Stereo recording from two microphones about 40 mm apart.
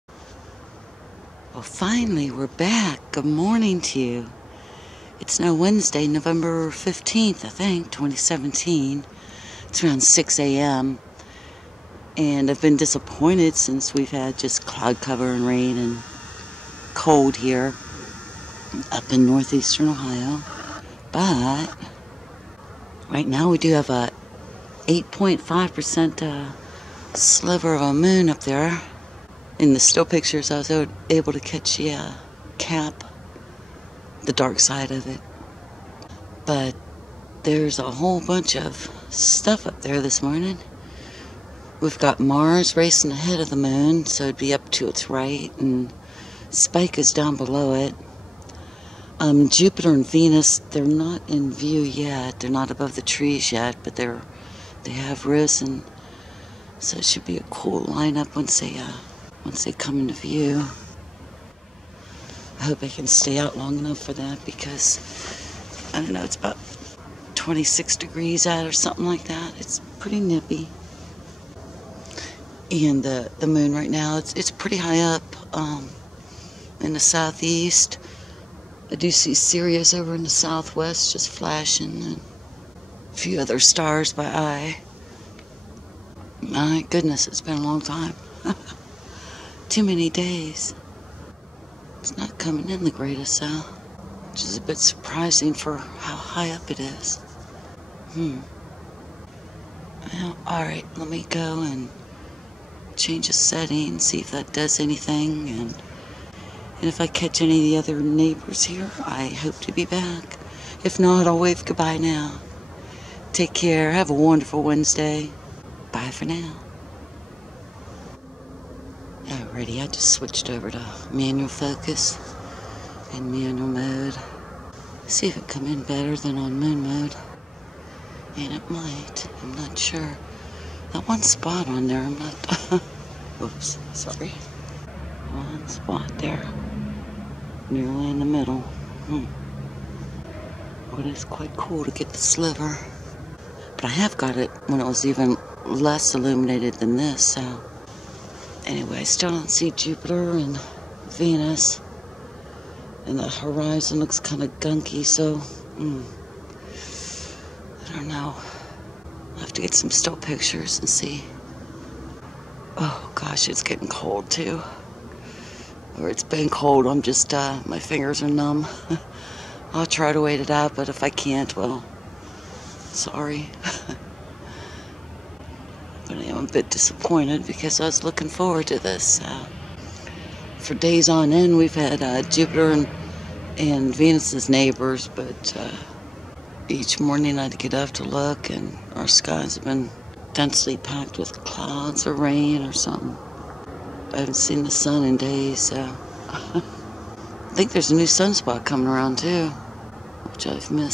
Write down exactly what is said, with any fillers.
Well, finally, we're back. Good morning to you. It's now Wednesday, November fifteenth, I think, twenty seventeen. It's around six A M And I've been disappointed since we've had just cloud cover and rain and cold here up in northeastern Ohio. But right now we do have a eight point five percent uh, sliver of a moon up there. In the still pictures, I was able to catch the uh, cap, the dark side of it. But there's a whole bunch of stuff up there this morning. We've got Mars racing ahead of the moon, so it'd be up to its right, and Spica down below it. Um, Jupiter and Venus, they're not in view yet. They're not above the trees yet, but they're they have risen. So it should be a cool lineup once they uh, once they come into view. I hope I can stay out long enough for that because I don't know, it's about twenty-six degrees out or something like that. It's pretty nippy. And the the moon right now, it's it's pretty high up um, in the southeast. I do see Sirius over in the southwest just flashing, and a few other stars by eye. My goodness, it's been a long time. Too many days. It's not coming in the greatest, though, which is a bit surprising for how high up it is. Hmm. Well, alright, let me go and change a setting, see if that does anything, and, and if I catch any of the other neighbors here, I hope to be back. If not, I'll wave goodbye now. Take care, have a wonderful Wednesday. Bye for now. Alrighty, I just switched over to manual focus and manual mode. See if it come in better than on moon mode. And it might, I'm not sure. That one spot on there, I'm not, whoops, sorry. One spot there, nearly in the middle. Hmm. Well, it's quite cool to get the sliver. But I have got it when it was even less illuminated than this, so. Anyway, I still don't see Jupiter and Venus. And the horizon looks kind of gunky, so, mm, I don't know. I'll have to get some still pictures and see. Oh gosh, it's getting cold too. Or it's been cold, I'm just, uh, my fingers are numb. I'll try to wait it out, but if I can't, well, sorry. But I am a bit disappointed because I was looking forward to this. Uh, for days on end, we've had uh, Jupiter and, and Venus's neighbors, but uh, each morning I'd get up to look, and our skies have been densely packed with clouds or rain or something. I haven't seen the sun in days, so I think there's a new sunspot coming around too, which I've missed.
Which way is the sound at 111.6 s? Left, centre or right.
Centre.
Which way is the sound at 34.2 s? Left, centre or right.
Centre.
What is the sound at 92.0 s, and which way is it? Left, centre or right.
Speech, centre.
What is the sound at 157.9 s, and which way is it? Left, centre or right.
A man's voice, centre.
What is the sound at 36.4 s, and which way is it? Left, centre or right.
Speech, centre.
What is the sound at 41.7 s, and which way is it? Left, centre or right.
Speech, centre.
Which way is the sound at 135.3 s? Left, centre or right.
Centre.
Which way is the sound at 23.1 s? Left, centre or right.
Centre.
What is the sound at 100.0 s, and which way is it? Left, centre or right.
Speech, centre.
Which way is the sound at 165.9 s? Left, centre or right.
Centre.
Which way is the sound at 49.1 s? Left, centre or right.
Centre.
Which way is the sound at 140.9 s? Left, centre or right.
Centre.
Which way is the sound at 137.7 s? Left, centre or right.
Centre.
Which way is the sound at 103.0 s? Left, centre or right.
Centre.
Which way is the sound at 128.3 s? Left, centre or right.
Centre.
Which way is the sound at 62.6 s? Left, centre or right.
Centre.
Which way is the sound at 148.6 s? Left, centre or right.
Centre.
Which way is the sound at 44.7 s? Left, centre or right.
Centre.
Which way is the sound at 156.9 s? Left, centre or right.
Centre.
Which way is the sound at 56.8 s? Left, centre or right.
Centre.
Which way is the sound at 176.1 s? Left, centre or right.
Centre.